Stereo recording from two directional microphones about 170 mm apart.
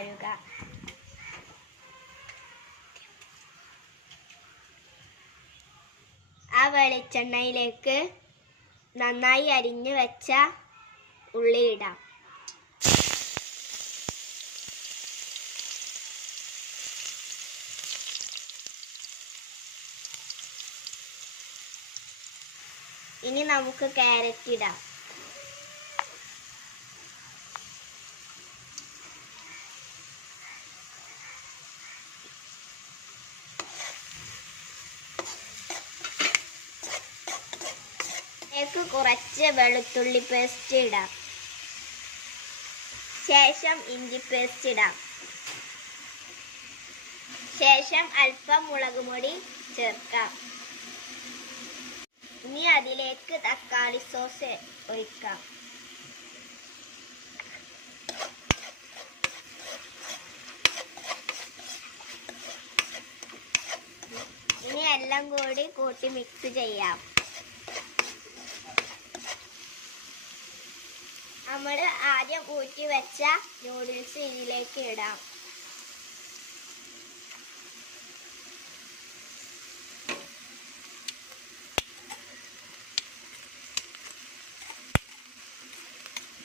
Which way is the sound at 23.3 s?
70° left (ahead or behind).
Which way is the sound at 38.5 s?
65° left (ahead or behind).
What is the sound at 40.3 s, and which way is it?
A woman's voice, 75° left (ahead or behind).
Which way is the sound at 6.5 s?
70° left (ahead or behind).